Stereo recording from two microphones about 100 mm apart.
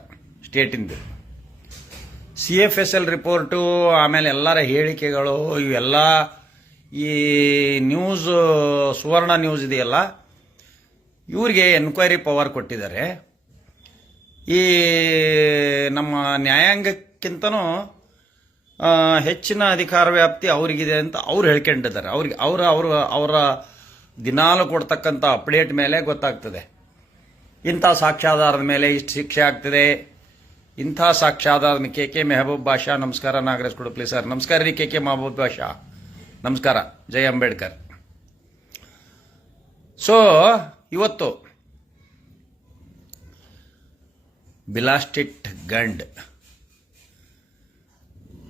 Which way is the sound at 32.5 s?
15° left (ahead or behind).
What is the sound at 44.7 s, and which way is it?
A man's voice, 15° left (ahead or behind).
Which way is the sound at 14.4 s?
15° left (ahead or behind).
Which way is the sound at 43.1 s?
20° left (ahead or behind).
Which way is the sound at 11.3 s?
20° left (ahead or behind).